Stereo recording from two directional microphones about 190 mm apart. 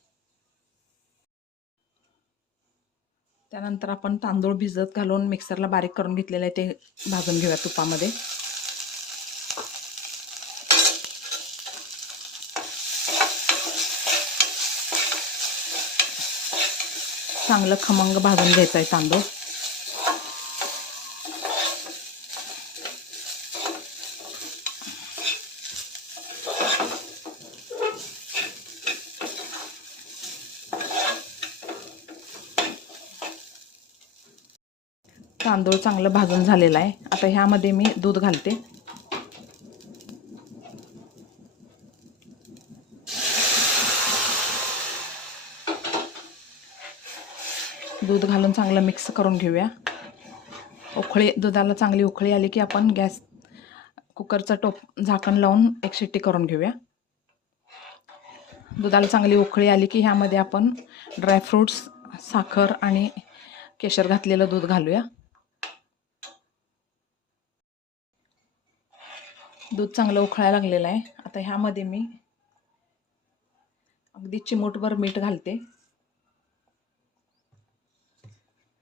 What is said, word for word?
त्यानंतर आपण तांदूळ भिजत घालून मिक्सरला बारीक करून घेतलेले आहे ते भाजून घेऊया तुपामध्ये. चांगलं खमंग भाजून घ्यायचं आहे तांदूळ. तांदूळ चांगलं भाजून झालेला आहे. आता ह्यामध्ये मी दूध घालते. दूध घालून चांगलं मिक्स करून घेऊया. उकळी दुधाला चांगली उकळी आली की आपण गॅस कुकरचं टोप झाकण लावून एक शिट्टी करून घेऊया. दुधाला चांगली उकळी आली की ह्यामध्ये आपण ड्रायफ्रूट्स, साखर आणि केशर घातलेलं दूध घालूया. दूध चांगलं उकळायला लागलेलं आहे. आता ह्यामध्ये मी अगदी चिमूटभर मीठ घालते.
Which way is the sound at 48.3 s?
55° left (ahead or behind).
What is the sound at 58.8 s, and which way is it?
Speech, 60° left (ahead or behind).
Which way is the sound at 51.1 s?
55° left (ahead or behind).